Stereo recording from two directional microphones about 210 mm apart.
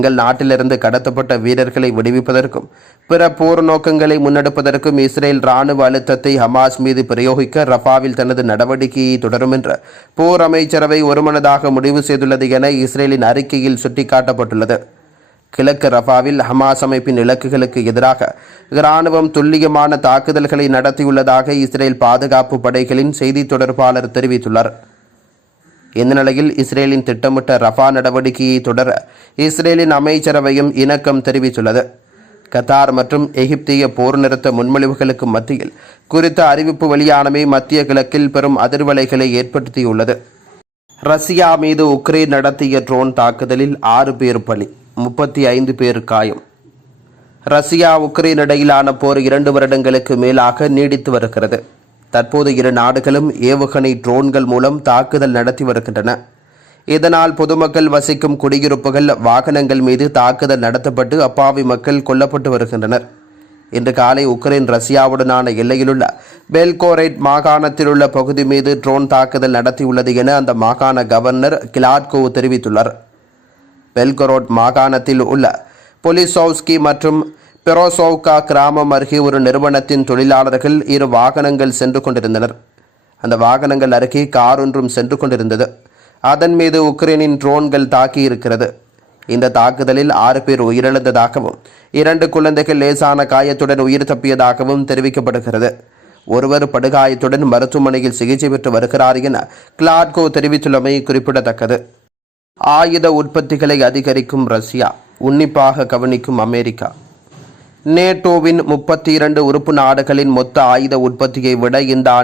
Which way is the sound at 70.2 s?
10° right (ahead or behind).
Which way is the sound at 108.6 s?
20° right (ahead or behind).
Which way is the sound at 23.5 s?
10° right (ahead or behind).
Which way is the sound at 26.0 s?
5° right (ahead or behind).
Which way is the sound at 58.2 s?
Centre (ahead or behind).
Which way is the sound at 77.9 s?
25° right (ahead or behind).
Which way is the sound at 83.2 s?
20° right (ahead or behind).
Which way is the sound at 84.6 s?
Centre (ahead or behind).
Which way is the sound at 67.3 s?
15° right (ahead or behind).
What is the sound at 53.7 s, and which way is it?
A man's voice, 10° right (ahead or behind).